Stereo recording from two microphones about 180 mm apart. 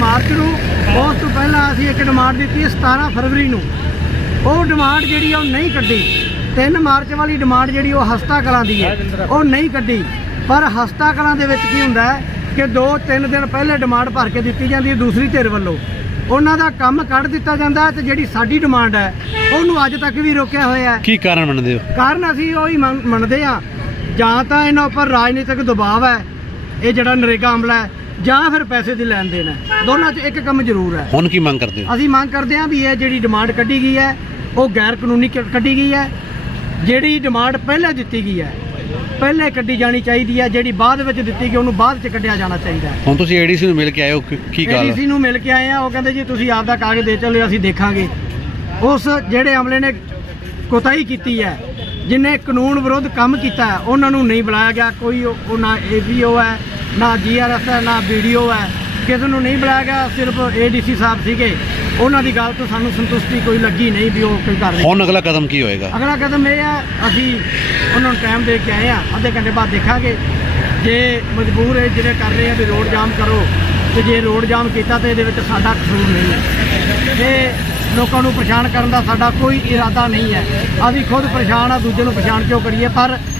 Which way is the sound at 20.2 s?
15° right (ahead or behind).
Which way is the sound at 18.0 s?
15° right (ahead or behind).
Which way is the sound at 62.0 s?
Centre (ahead or behind).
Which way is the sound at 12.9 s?
Centre (ahead or behind).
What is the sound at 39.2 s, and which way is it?
Speech, 15° right (ahead or behind).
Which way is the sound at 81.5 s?
5° right (ahead or behind).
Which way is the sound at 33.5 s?
15° right (ahead or behind).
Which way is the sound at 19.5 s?
Centre (ahead or behind).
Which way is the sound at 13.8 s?
Centre (ahead or behind).